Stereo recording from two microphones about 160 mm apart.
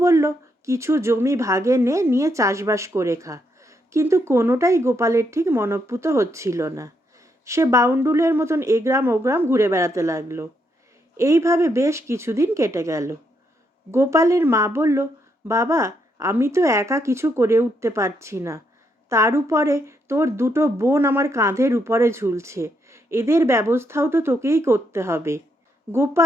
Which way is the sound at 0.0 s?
20° right (ahead or behind).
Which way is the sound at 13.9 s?
20° right (ahead or behind).